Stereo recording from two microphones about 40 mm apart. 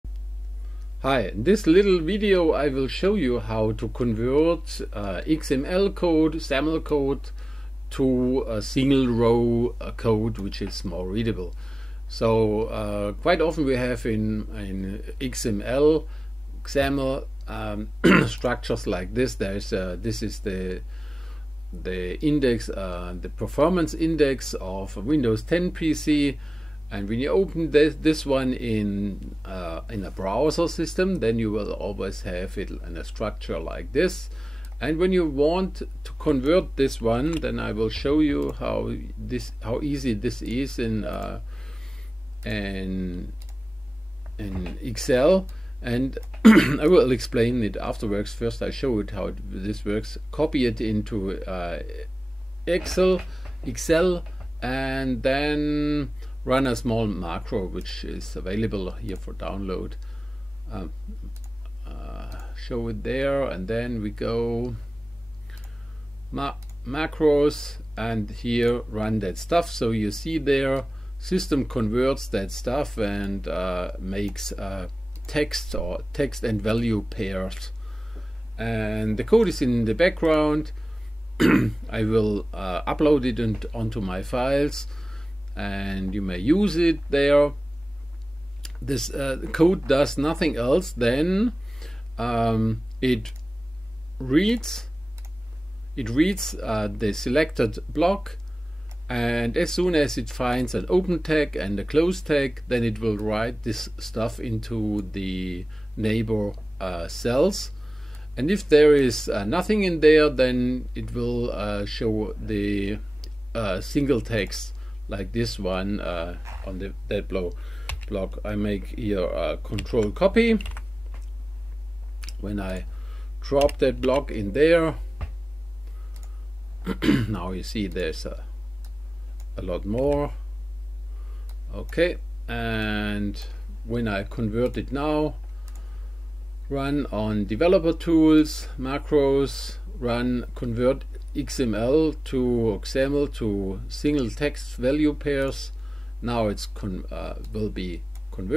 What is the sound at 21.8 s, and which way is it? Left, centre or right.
Speech, centre.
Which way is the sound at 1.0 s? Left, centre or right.
Centre.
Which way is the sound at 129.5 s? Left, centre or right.
Centre.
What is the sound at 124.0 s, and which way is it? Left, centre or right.
Speech, left.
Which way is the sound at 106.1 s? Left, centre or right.
Centre.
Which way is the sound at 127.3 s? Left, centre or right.
Centre.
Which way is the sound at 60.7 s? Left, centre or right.
Centre.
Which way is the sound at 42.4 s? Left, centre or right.
Centre.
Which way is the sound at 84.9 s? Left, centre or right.
Centre.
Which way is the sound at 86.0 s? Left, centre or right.
Centre.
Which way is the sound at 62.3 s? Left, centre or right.
Centre.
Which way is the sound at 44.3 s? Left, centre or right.
Centre.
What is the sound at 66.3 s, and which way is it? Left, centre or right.
Speech, centre.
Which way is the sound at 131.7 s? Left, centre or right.
Centre.